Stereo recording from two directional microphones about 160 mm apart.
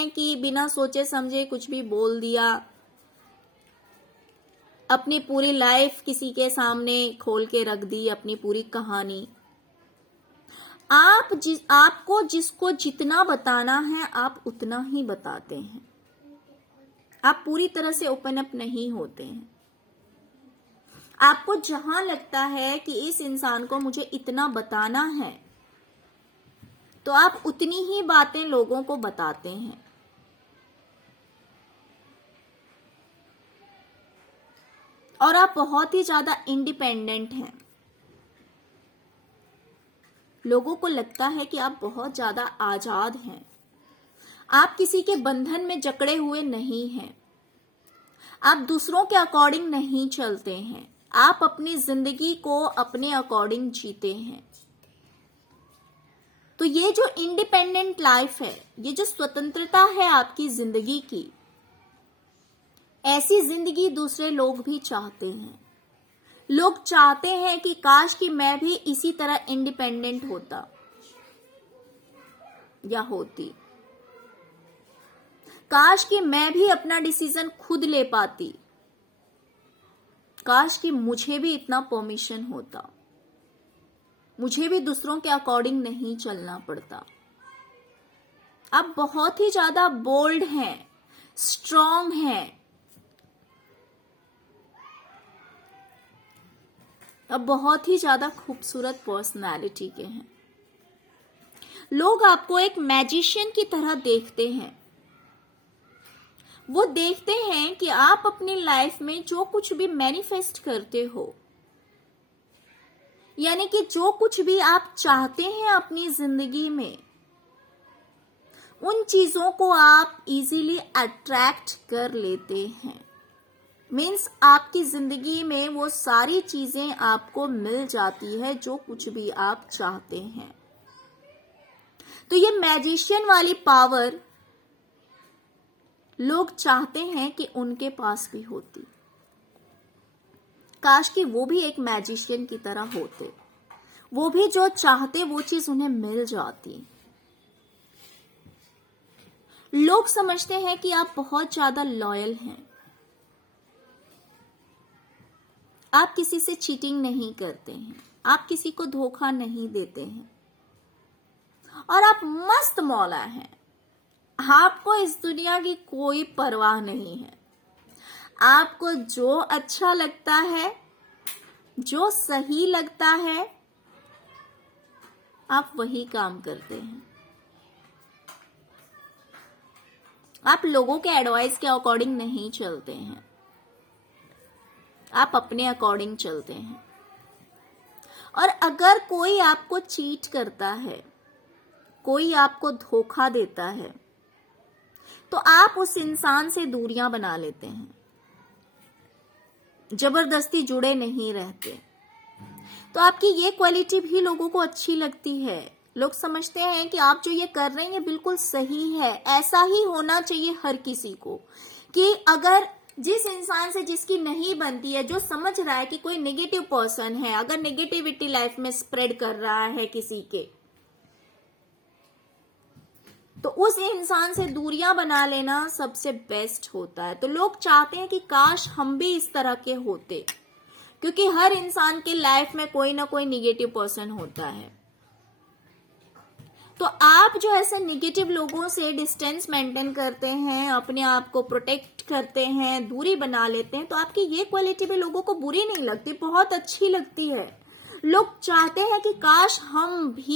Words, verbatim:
कि बिना सोचे समझे कुछ भी बोल दिया, अपनी पूरी लाइफ किसी के सामने खोल के रख दी, अपनी पूरी कहानी। आप जिस आपको जिसको जितना बताना है आप उतना ही बताते हैं, आप पूरी तरह से ओपन अप नहीं होते हैं। आपको जहां लगता है कि इस इंसान को मुझे इतना बताना है तो आप उतनी ही बातें लोगों को बताते हैं। और आप बहुत ही ज्यादा इंडिपेंडेंट हैं। लोगों को लगता है कि आप बहुत ज्यादा आजाद हैं, आप किसी के बंधन में जकड़े हुए नहीं हैं, आप दूसरों के अकॉर्डिंग नहीं चलते हैं, आप अपनी जिंदगी को अपने अकॉर्डिंग जीते हैं। तो ये जो इंडिपेंडेंट लाइफ है, ये जो स्वतंत्रता है आपकी जिंदगी की, ऐसी जिंदगी दूसरे लोग भी चाहते हैं। लोग चाहते हैं कि काश कि मैं भी इसी तरह इंडिपेंडेंट होता या होती, काश कि मैं भी अपना डिसीजन खुद ले पाती, काश कि मुझे भी इतना परमिशन होता, मुझे भी दूसरों के अकॉर्डिंग नहीं चलना पड़ता। आप बहुत ही ज्यादा बोल्ड हैं, स्ट्रॉन्ग हैं, अब बहुत ही ज्यादा खूबसूरत पर्सनालिटी के हैं। लोग आपको एक मैजिशियन की तरह देखते हैं। वो देखते हैं कि आप अपनी लाइफ में जो कुछ भी मैनिफेस्ट करते हो, यानी कि जो कुछ भी आप चाहते हैं अपनी जिंदगी में, उन चीजों को आप इजीली अट्रैक्ट कर लेते हैं। मीन्स आपकी जिंदगी में वो सारी चीजें आपको मिल जाती है जो कुछ भी आप चाहते हैं। तो ये मैजिशियन वाली पावर लोग चाहते हैं कि उनके पास भी होती। काश कि वो भी एक मैजिशियन की तरह होते, वो भी जो चाहते वो चीज उन्हें मिल जाती। लोग समझते हैं कि आप बहुत ज्यादा लॉयल हैं, आप किसी से चीटिंग नहीं करते हैं, आप किसी को धोखा नहीं देते हैं, और आप मस्त मौला हैं। आपको इस दुनिया की कोई परवाह नहीं है। आपको जो अच्छा लगता है, जो सही लगता है, आप वही काम करते हैं। आप लोगों के एडवाइस के अकॉर्डिंग नहीं चलते हैं, आप अपने अकॉर्डिंग चलते हैं। और अगर कोई आपको चीट करता है, कोई आपको धोखा देता है, तो आप उस इंसान से दूरियां बना लेते हैं, जबरदस्ती जुड़े नहीं रहते। तो आपकी ये क्वालिटी भी लोगों को अच्छी लगती है। लोग समझते हैं कि आप जो ये कर रहे हैं ये बिल्कुल सही है। ऐसा ही होना चाहिए हर किसी को, कि अगर जिस इंसान से जिसकी नहीं बनती है, जो समझ रहा है कि कोई नेगेटिव पर्सन है, अगर नेगेटिविटी लाइफ में स्प्रेड कर रहा है किसी के, तो उस इंसान से दूरियां बना लेना सबसे बेस्ट होता है। तो लोग चाहते हैं कि काश हम भी इस तरह के होते, क्योंकि हर इंसान के लाइफ में कोई ना कोई नेगेटिव पर्सन होता है। तो आप जो ऐसे नेगेटिव लोगों से डिस्टेंस मेंटेन करते हैं, अपने आप को प्रोटेक्ट करते हैं, दूरी बना लेते हैं, तो आपकी ये क्वालिटी भी लोगों को बुरी नहीं लगती, बहुत अच्छी लगती है। लोग चाहते हैं कि काश हम भी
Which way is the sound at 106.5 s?
25° left (ahead or behind).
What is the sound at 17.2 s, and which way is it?
A woman's voice, 15° left (ahead or behind).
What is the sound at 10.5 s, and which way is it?
A woman's voice, 25° left (ahead or behind).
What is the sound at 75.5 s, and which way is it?
A woman's voice, 20° left (ahead or behind).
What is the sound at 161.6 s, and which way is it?
A woman's voice, 20° left (ahead or behind).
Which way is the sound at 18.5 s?
5° left (ahead or behind).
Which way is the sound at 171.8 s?
25° left (ahead or behind).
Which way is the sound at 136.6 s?
20° left (ahead or behind).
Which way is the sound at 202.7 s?
20° left (ahead or behind).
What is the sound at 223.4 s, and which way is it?
A woman's voice, 20° left (ahead or behind).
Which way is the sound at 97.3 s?
25° left (ahead or behind).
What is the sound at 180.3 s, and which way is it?
A woman's voice, 20° left (ahead or behind).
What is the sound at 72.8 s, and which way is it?
A woman's voice, 20° left (ahead or behind).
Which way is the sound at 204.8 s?
20° left (ahead or behind).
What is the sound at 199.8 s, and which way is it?
A woman's voice, 20° left (ahead or behind).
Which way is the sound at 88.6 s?
25° left (ahead or behind).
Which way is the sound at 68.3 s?
20° left (ahead or behind).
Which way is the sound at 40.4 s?
25° left (ahead or behind).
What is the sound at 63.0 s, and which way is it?
A woman's voice, 20° left (ahead or behind).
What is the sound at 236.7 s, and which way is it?
A woman's voice, 25° left (ahead or behind).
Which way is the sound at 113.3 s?
25° left (ahead or behind).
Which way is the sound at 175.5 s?
25° left (ahead or behind).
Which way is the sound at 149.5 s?
25° left (ahead or behind).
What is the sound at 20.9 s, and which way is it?
A woman's voice, 15° left (ahead or behind).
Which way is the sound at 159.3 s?
25° left (ahead or behind).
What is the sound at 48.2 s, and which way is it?
A woman's voice, 20° left (ahead or behind).